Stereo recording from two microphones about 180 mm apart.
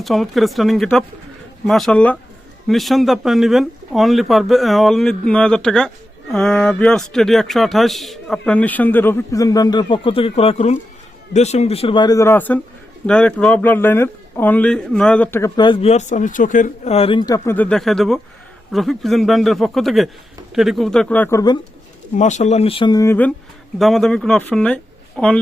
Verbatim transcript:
চমৎকার stunning getup মাশাআল্লাহ, নিঃসন্দেহে আপনারা নেবেন অনলি পারবে অনলি নয় হাজার টাকা। বিয়ার্স টেডি একশো আঠাশ আপনার নিঃসন্দেহে রফিক পিজন ব্র্যান্ডের পক্ষ থেকে ক্রয় করুন। দেশ এবং দেশের বাইরে যারা আছেন ডাইরেক্ট র ব্লাড লাইনের অনলি নয় হাজার টাকা প্রাইস। বিয়ার্স আমি চোখের রিংটা আপনাদের দেখাই দেবো। রফিক পিজন ব্র্যান্ডের পক্ষ থেকে টেডি কবুতর ক্রয় করবেন মাশাআল্লাহ, নিঃসন্দেহে নেবেন, দামাদামি কোনো অপশন নাই। অনলি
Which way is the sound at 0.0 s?
Centre (ahead or behind).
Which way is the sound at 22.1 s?
40° left (ahead or behind).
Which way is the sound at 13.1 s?
5° left (ahead or behind).